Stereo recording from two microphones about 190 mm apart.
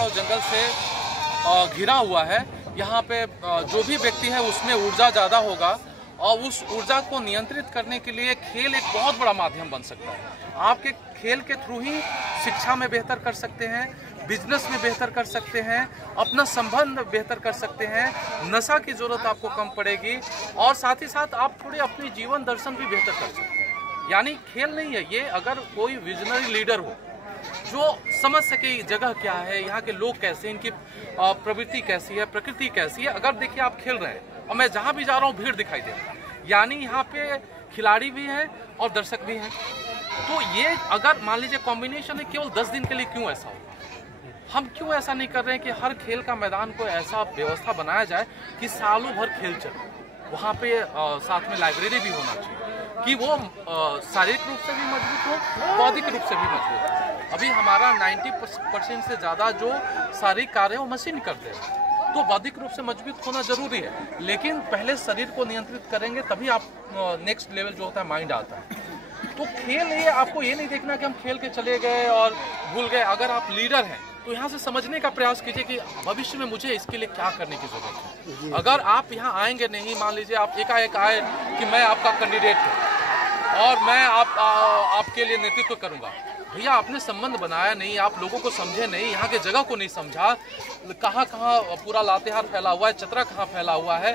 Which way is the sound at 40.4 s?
5° left (ahead or behind).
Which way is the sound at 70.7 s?
10° left (ahead or behind).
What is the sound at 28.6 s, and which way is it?
Speech, 10° left (ahead or behind).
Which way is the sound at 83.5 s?
Centre (ahead or behind).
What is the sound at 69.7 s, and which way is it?
Speech, 5° left (ahead or behind).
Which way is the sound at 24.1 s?
Centre (ahead or behind).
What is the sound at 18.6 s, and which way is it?
Speech, 5° right (ahead or behind).